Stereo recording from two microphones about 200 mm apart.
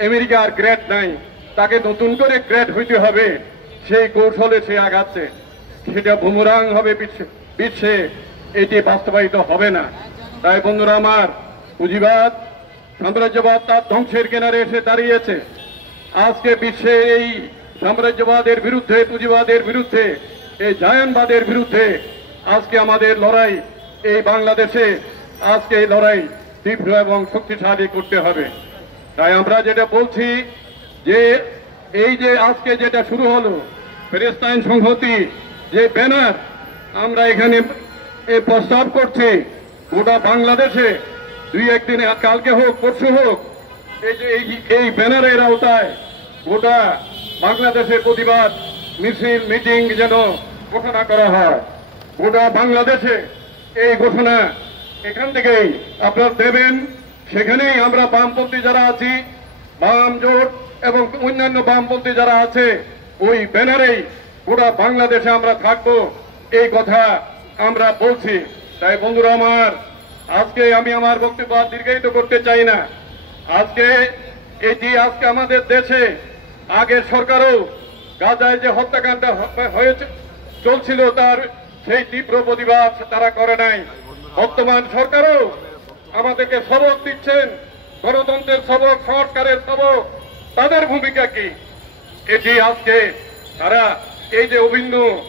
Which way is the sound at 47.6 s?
60° right (ahead or behind).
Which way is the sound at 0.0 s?
60° right (ahead or behind).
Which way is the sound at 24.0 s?
60° right (ahead or behind).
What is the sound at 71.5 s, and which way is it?
A man's voice, 60° right (ahead or behind).